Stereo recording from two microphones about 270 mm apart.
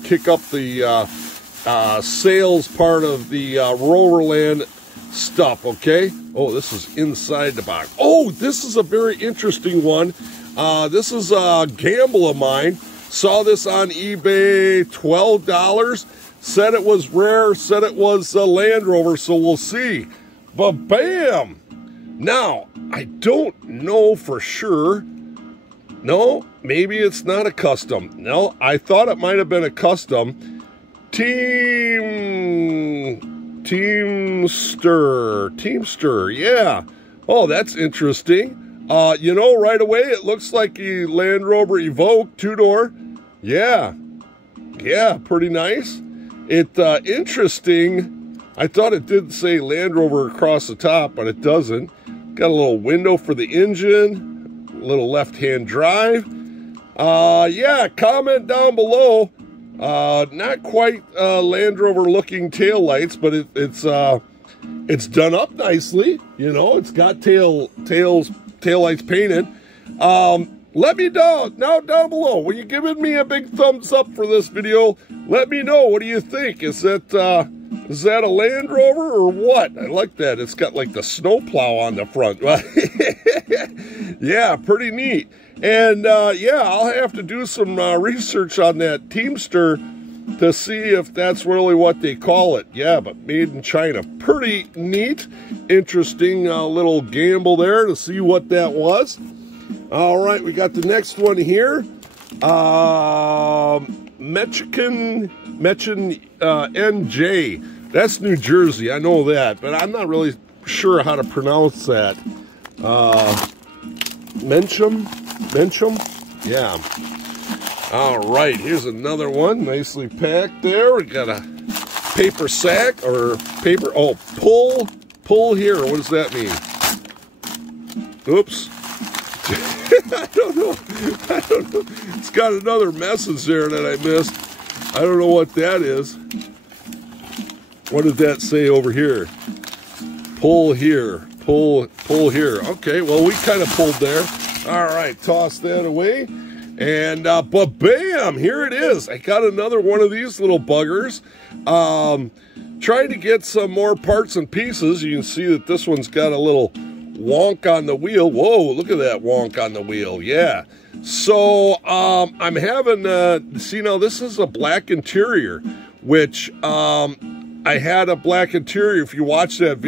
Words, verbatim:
kick up the uh, uh, sales part of the uh, Roverland stuff, okay? Oh, this is inside the box. Oh, this is a very interesting one. Uh, this is a gamble of mine. Saw this on eBay, twelve dollars. Said it was rare, said it was a Land Rover, so we'll see. But bam! Now, I don't know for sure. No, maybe it's not a custom. No, I thought it might have been a custom. Team... Teamster. Teamster, yeah. Oh, that's interesting. Uh, you know, right away, it looks like a Land Rover Evoque, two-door. Yeah. Yeah, pretty nice. It, uh, interesting. I thought it did say Land Rover across the top, but it doesn't. Got a little window for the engine, a little left-hand drive. Uh, yeah, comment down below. Uh, not quite uh, Land Rover-looking taillights, but it, it's uh, it's done up nicely. You know, it's got tail tails taillights painted. Um, let me know now down below. Will you giving me a big thumbs up for this video? Let me know. What do you think? Is that uh, is that a Land Rover or what? I like that. It's got like the snowplow on the front. Yeah, pretty neat. And uh, yeah, I'll have to do some uh, research on that Teamster to see if that's really what they call it. Yeah, but made in China. Pretty neat. Interesting uh, little gamble there to see what that was. All right, we got the next one here. Uh, Mexican, Mexican uh, N J. That's New Jersey, I know that, but I'm not really sure how to pronounce that. Uh, Menchum? Menchum? Yeah. All right, here's another one, nicely packed there. We got a paper sack or paper, oh, pull, pull here. What does that mean? Oops. I don't know. I don't know. It's got another message there that I missed. I don't know what that is. What did that say over here? Pull here. Pull, pull here. Okay, well, we kind of pulled there. All right, toss that away. And, uh, but bam, here it is. I got another one of these little buggers. Um, trying to get some more parts and pieces. You can see that this one's got a little wonk on the wheel. Whoa, look at that wonk on the wheel. Yeah. So, um, I'm having, uh, see now this is a black interior, which, um, I had a black interior. If you watch that video,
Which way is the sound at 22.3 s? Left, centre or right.
Centre.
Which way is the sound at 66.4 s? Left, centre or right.
Right.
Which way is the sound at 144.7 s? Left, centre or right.
Centre.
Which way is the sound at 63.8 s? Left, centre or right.
Centre.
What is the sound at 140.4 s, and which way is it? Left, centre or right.
Speech, centre.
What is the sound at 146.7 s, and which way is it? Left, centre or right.
Speech, centre.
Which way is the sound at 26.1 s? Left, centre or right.
Centre.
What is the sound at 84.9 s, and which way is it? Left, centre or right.
A man's voice, centre.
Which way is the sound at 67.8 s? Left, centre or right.
Centre.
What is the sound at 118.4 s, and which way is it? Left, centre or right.
A man's voice, centre.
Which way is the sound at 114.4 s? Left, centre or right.
Centre.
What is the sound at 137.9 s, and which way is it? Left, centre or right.
Speech, centre.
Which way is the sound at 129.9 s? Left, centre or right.
Centre.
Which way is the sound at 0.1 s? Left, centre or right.
Centre.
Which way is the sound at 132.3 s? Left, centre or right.
Centre.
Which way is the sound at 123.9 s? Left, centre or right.
Centre.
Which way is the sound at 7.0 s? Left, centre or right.
Centre.